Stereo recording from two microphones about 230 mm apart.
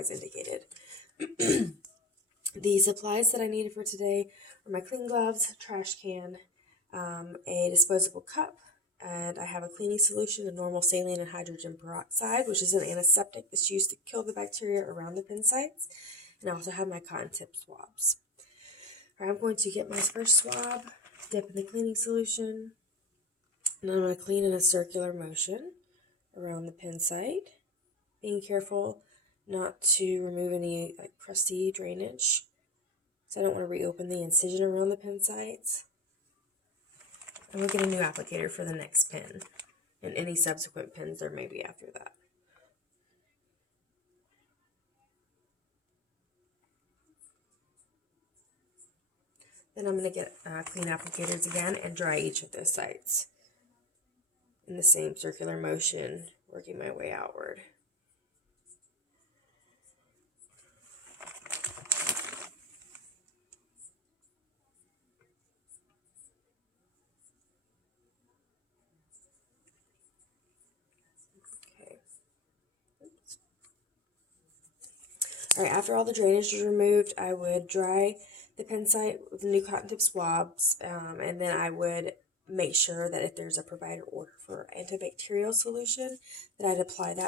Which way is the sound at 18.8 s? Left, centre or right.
Right.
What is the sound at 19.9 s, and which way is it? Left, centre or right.
Speech, centre.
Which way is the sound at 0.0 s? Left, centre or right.
Right.